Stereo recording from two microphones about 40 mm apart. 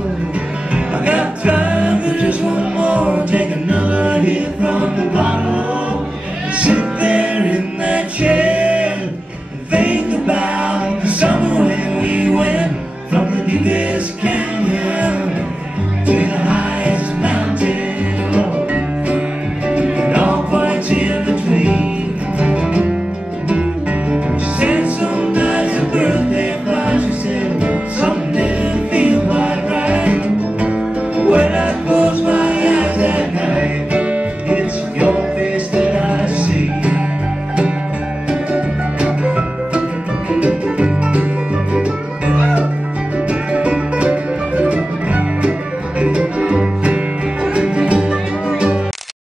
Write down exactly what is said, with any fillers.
I got time for just one more. Take another hit from the bottle. Sit there in that chair and think about the summer when we went from the deepest canyon to the highest mountain road, and all points in between. She said some nights a birthday fly. She said something didn't feel quite right. When I close my eyes that night, it's your face that I see.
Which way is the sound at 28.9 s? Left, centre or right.
Right.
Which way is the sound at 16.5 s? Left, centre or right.
Right.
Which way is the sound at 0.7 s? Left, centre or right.
Right.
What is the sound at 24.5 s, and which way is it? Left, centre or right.
Music, right.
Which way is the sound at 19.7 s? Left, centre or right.
Right.